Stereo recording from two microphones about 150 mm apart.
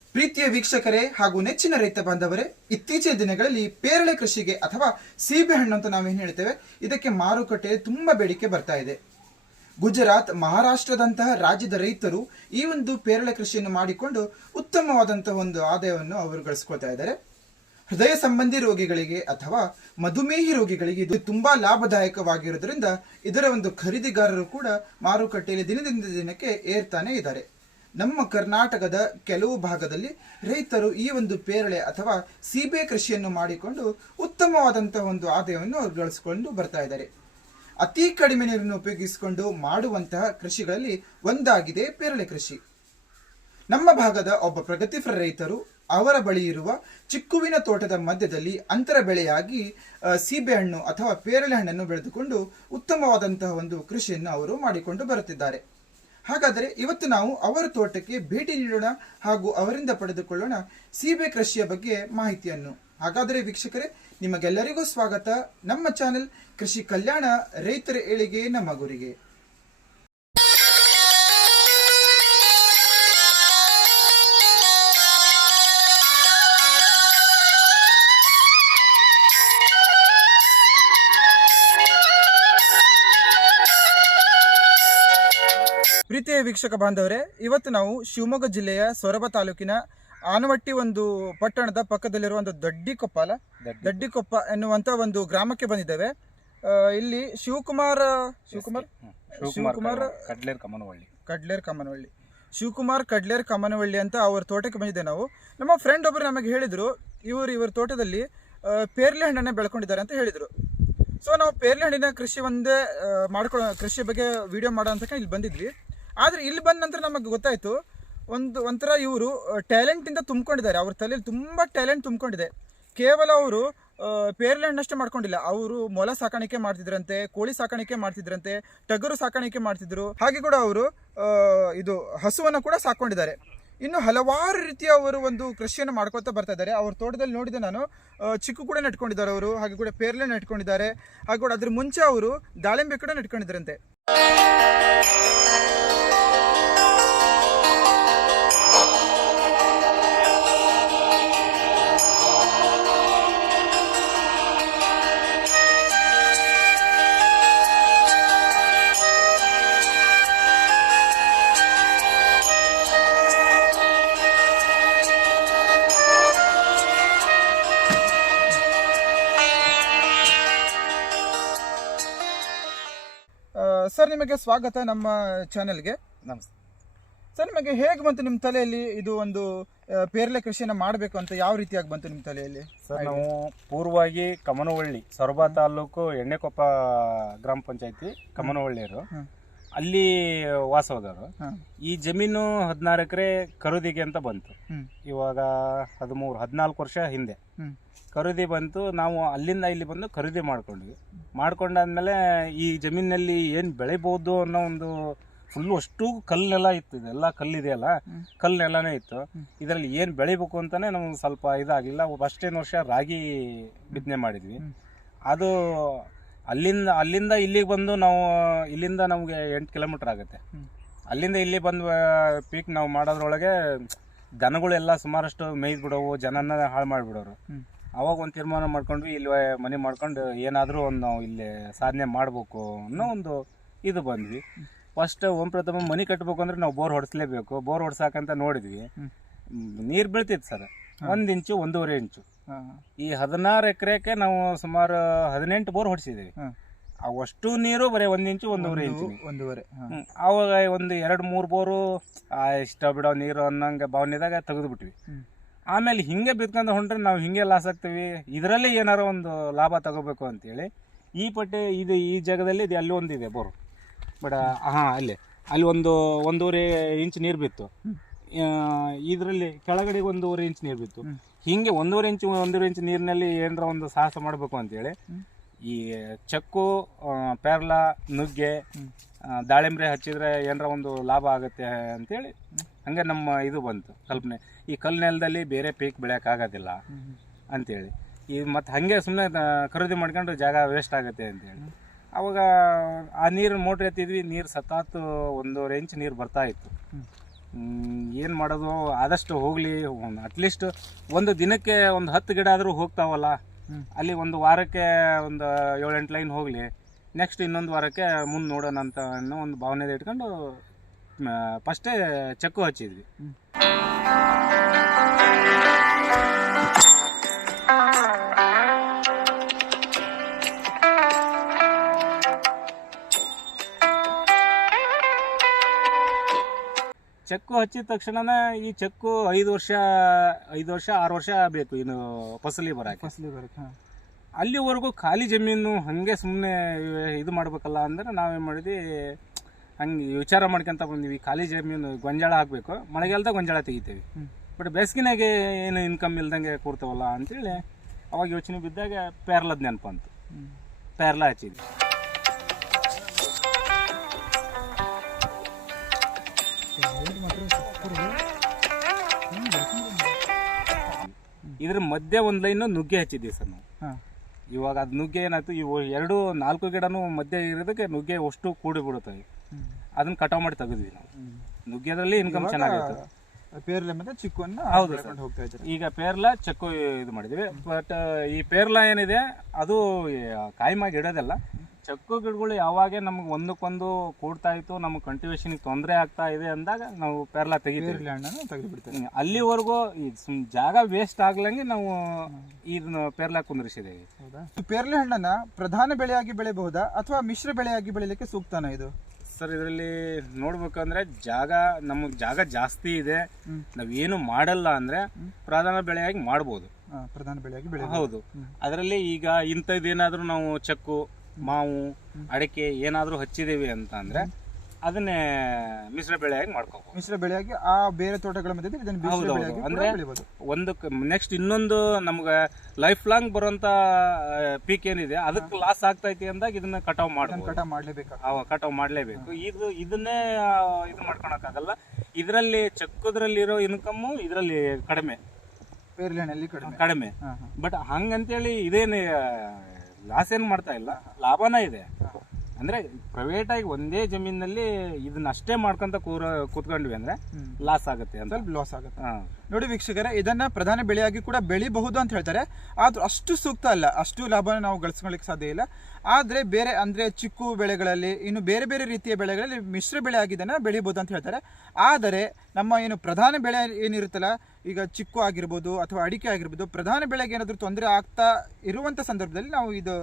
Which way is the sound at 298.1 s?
20° left (ahead or behind).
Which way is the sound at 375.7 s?
10° left (ahead or behind).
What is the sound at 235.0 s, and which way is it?
A man's voice, 20° left (ahead or behind).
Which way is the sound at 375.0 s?
15° right (ahead or behind).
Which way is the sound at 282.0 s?
15° left (ahead or behind).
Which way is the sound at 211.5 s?
20° left (ahead or behind).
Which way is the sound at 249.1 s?
15° right (ahead or behind).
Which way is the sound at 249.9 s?
15° left (ahead or behind).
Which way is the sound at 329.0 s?
20° left (ahead or behind).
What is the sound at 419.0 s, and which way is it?
Speech, 10° left (ahead or behind).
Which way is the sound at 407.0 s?
10° right (ahead or behind).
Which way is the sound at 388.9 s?
20° left (ahead or behind).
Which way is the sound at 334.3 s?
20° left (ahead or behind).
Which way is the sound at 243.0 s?
20° left (ahead or behind).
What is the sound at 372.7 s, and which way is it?
Speech, 15° right (ahead or behind).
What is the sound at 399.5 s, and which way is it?
Speech, 10° left (ahead or behind).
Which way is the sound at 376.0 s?
15° left (ahead or behind).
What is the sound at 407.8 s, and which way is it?
Speech, 5° left (ahead or behind).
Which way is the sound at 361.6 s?
15° left (ahead or behind).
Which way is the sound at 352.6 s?
90° right.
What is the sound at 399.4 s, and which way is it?
Speech, 10° left (ahead or behind).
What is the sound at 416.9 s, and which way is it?
Speech, 15° right (ahead or behind).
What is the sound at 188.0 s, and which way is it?
A man's voice, 10° left (ahead or behind).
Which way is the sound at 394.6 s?
15° right (ahead or behind).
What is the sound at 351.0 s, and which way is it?
Speech, 15° left (ahead or behind).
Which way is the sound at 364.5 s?
20° left (ahead or behind).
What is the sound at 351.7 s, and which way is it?
Music, 90° right.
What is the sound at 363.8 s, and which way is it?
Speech, 10° right (ahead or behind).